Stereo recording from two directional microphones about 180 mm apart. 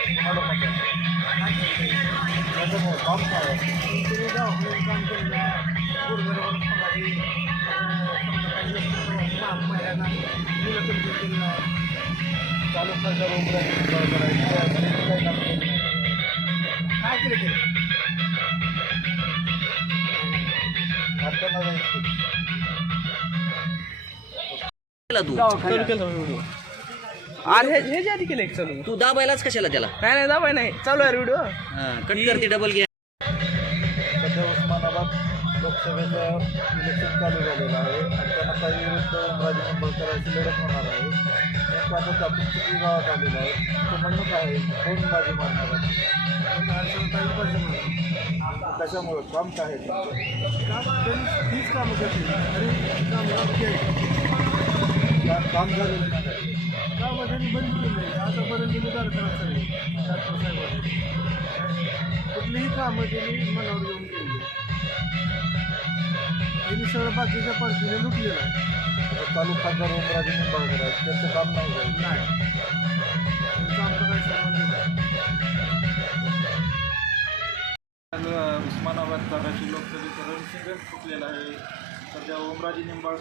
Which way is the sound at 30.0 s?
15° left (ahead or behind).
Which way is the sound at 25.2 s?
15° left (ahead or behind).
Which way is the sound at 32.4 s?
40° left (ahead or behind).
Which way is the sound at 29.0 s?
45° left (ahead or behind).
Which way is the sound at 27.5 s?
15° left (ahead or behind).